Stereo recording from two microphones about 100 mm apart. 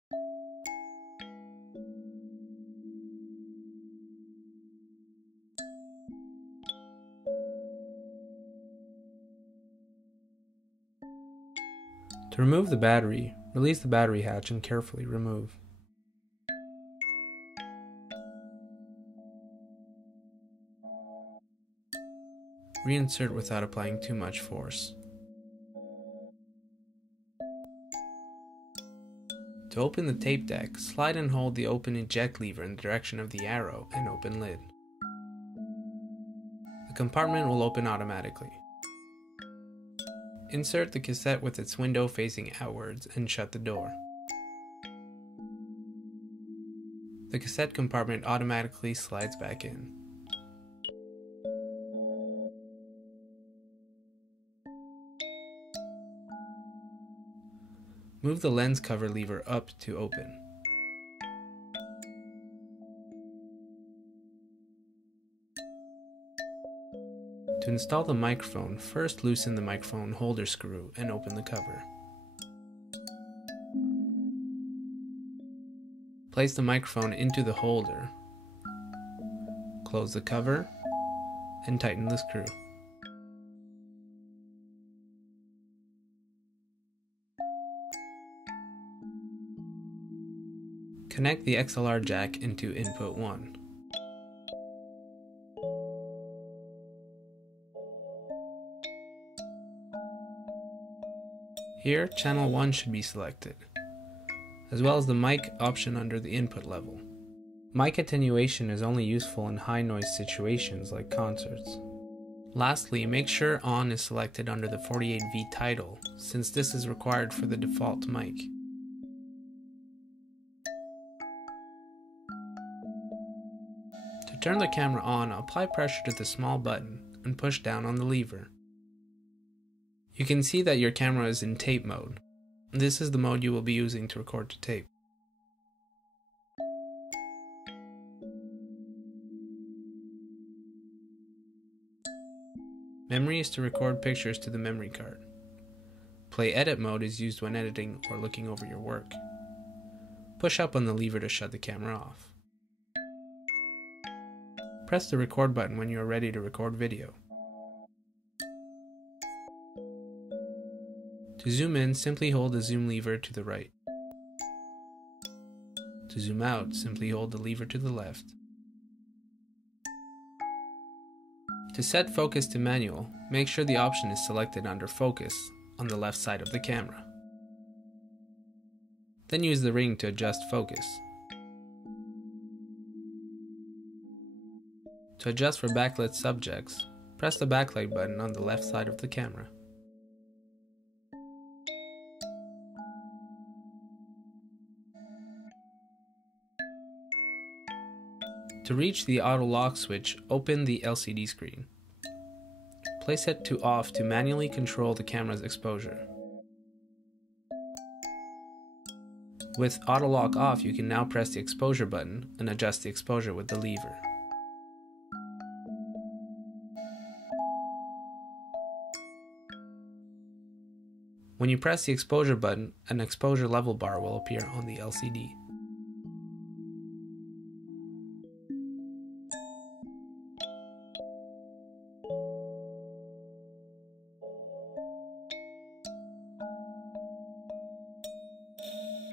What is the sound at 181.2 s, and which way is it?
Music, 10° left (ahead or behind).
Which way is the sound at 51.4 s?
20° left (ahead or behind).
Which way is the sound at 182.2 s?
55° left (ahead or behind).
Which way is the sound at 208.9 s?
35° left (ahead or behind).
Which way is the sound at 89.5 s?
20° left (ahead or behind).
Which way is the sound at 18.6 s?
40° left (ahead or behind).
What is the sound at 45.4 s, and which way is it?
Music, 50° left (ahead or behind).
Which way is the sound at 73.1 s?
25° left (ahead or behind).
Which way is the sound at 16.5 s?
30° right (ahead or behind).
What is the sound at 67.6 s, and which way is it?
Speech, 5° right (ahead or behind).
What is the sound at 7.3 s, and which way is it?
Music, 60° left (ahead or behind).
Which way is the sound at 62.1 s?
35° left (ahead or behind).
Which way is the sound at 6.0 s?
50° right (ahead or behind).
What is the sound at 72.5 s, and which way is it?
Music, 40° left (ahead or behind).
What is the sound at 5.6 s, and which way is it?
Music, 30° right (ahead or behind).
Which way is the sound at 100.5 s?
25° left (ahead or behind).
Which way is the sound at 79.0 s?
15° left (ahead or behind).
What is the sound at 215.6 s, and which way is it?
Music, 10° left (ahead or behind).